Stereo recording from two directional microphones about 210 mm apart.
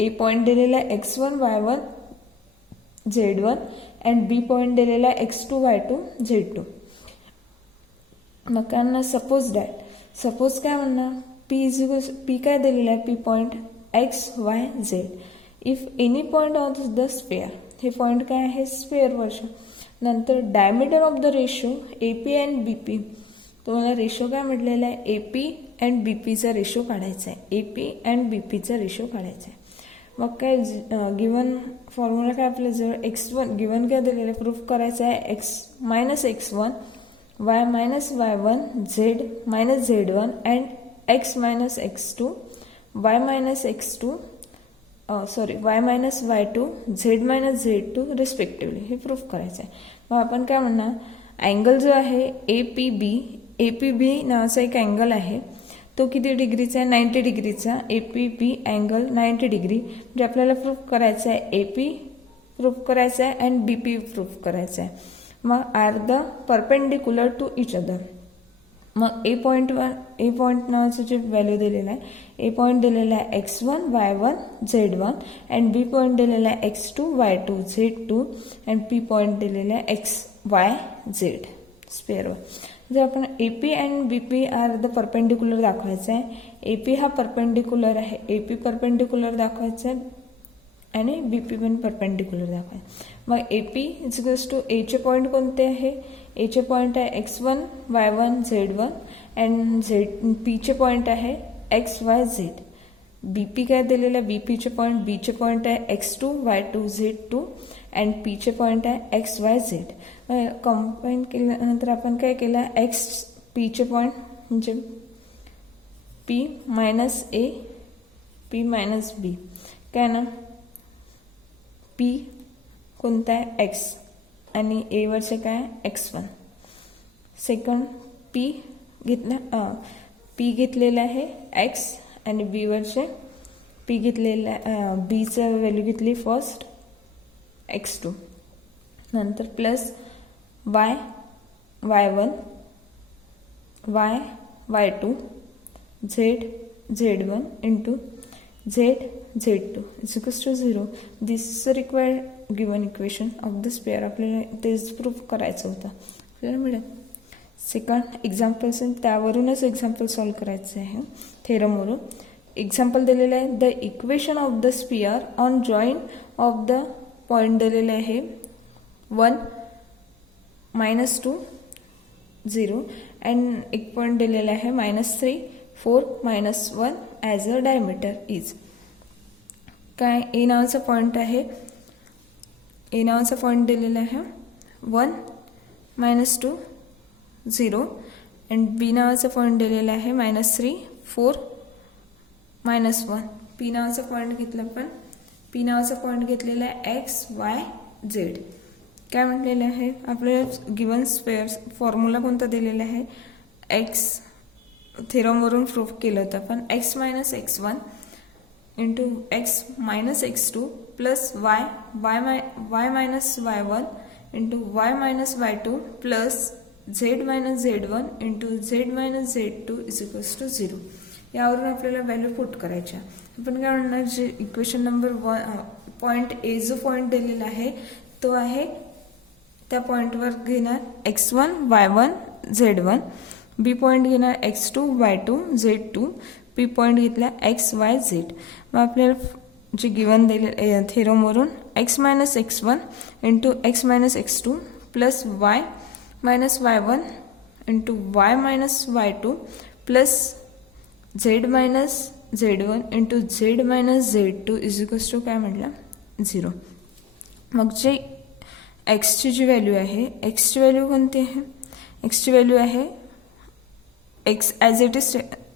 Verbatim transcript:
ए point दिलेला x one Y one Z one and B point दिलेला x to Y to Z to. मग काय म्हणणार suppose that, suppose काय म्हणणार पी इज पी काय दिलेला आहे P point x Y Z. If any point of the spare, हे पॉईंट काय आहे स्पेअर वर्ष. नंतर diameter of the ratio A P and B P, तुम्हाला रेशो काय म्हटलेला आहे ए पी अँड बी पीचा रेशो काढायचा आहे, ए पी अँड बी पीचा रेशो काढायचा आहे. मग काय गिवन फॉर्म्युला काय आपल्याजवळ एक्स वन गिवन काय दिलेलं आहे प्रूफ करायचं आहे x minus x one y minus Y one Z minus Z one and x minus x to y minus x to sorry y minus Y to Z minus Z to respectively, हे proof करायचं आहे. मग आपण काय म्हणणार angle जो आहे A P B, A P बी नावाचा एक अँगल आहे, तो किती डिग्रीचा आहे नाईंटी डिग्रीचा. A P B angle ninety degree, म्हणजे आपल्याला प्रूफ करायचं आहे ए पी प्रूफ करायचं आहे अँड बी पी प्रूफ करायचं आहे. मग R the perpendicular to each other. मग ए पॉईंटवर ए पॉईंट नावाचं जे व्हॅल्यू दिलेलं आहे, ए पॉईंट दिलेला आहे x one Y one Z one and B point दिलेला आहे x to Y to Z two and P point दिलेला आहे एक्स वाय झेड स्पेअरवर. जर आपण A P and B P R the perpendicular दाखवायचं आहे, ए पी हा perpendicular आहे, ए पी परपेंडिक्युलर दाखवायचं आहे आणि बी पी पण परपेंडिक्युलर दाखवायचं. मग A P is to एचे point कोणते आहे, एचे पॉईंट आहे x one Y one Z one and Z पीचे पॉईंट आहे एक्स वाय झेड. बी पी काय दिलेलं आहे बी पीचे पॉईंट बीचे पॉईंट आहे x to Y to Z two and पीचे पॉईंट आहे एक्स वाय झेड. कंबाईन केल्यानंतर आपण काय केलं एक्स पीचे पॉईंट म्हणजे P minus A P minus बी काय ना पी कोणता आहे एक्स आणि ए वरचे काय एक्स वन. सेकंड पी घेतला पी घेतलेला आहे एक्स आणि बी वरचे पी घेतलेला बीचं व्हॅल्यू घेतली फर्स्ट एक्स टू, नंतर plus y Y one Y Y to Z Z one into Z Z two is to zero. This is required given equation of the spare. आपल्याला तेच proof करायचं होतं आपल्याला मिळेल. Second examples त्यावरूनच example solve करायचं आहे थेरमवरून. Example दिलेलं आहे the equation of the sphere on joint of the point दिलेले आहे one minus two zero and एक पॉईंट दिलेला आहे minus three four minus one as a diameter is. काय ए नावाचा पॉईंट आहे, ए नावाचा पॉईंट दिलेला आहे one minus two zero and बी नावाचा पॉईंट दिलेला आहे minus three four minus one. P नावाचा पॉईंट घेतला पण पी नावाचा पॉईंट घेतलेला आहे एक्स वाय झेड. काय म्हटलेलं आहे आपल्याला गिवन स्पेअर फॉर्म्युला कोणता दिलेला आहे एक्स थेरमवरून प्रूफ केलं होतं पण x minus x one into x minus x two plus y Y my y minus Y one into y minus Y two plus Z minus Z one into Z minus Z two is equals to zero. यावरून आपल्याला value put करायच्या. आपण काय म्हणणार जे equation number one point A जो point दिलेला आहे तो आहे त्या पॉईंटवर घेणार x one Y one Z one, बी पॉईंट घेणार x to Y to Z to, P point घेतला एक्स वाय झेड. मग आपल्याला जे गिवन दिले थेरमवरून x minus x one into x minus x two plus y minus Y one into y minus Y two plus Z minus Z one into Z minus Z two is equals to काय म्हटलं zero. मग जे एक्सची जी value आहे एक्सची value कोणती आहे, एक्सची value आहे x as it is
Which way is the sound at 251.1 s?
50° left (ahead or behind).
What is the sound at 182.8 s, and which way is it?
A woman's voice, 50° left (ahead or behind).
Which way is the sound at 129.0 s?
35° left (ahead or behind).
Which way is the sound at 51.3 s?
35° left (ahead or behind).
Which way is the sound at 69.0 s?
30° left (ahead or behind).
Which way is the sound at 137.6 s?
30° left (ahead or behind).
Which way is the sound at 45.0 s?
30° left (ahead or behind).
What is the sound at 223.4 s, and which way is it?
A woman's voice, 55° left (ahead or behind).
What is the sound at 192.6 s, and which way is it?
A woman's voice, 50° left (ahead or behind).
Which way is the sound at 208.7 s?
55° left (ahead or behind).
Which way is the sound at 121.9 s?
35° left (ahead or behind).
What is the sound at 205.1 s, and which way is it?
A woman's voice, 55° left (ahead or behind).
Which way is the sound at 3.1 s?
30° left (ahead or behind).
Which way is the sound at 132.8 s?
30° left (ahead or behind).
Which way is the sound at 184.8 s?
40° left (ahead or behind).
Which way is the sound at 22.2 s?
30° left (ahead or behind).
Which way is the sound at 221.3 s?
50° left (ahead or behind).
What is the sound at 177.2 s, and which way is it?
A woman's voice, 40° left (ahead or behind).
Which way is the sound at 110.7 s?
35° left (ahead or behind).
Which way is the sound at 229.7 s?
55° left (ahead or behind).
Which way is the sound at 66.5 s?
35° left (ahead or behind).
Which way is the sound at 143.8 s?
30° left (ahead or behind).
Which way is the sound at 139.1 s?
25° left (ahead or behind).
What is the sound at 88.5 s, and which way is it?
A woman's voice, 30° left (ahead or behind).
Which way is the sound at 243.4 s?
55° left (ahead or behind).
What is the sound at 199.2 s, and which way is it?
A woman's voice, 55° left (ahead or behind).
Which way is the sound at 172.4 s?
35° left (ahead or behind).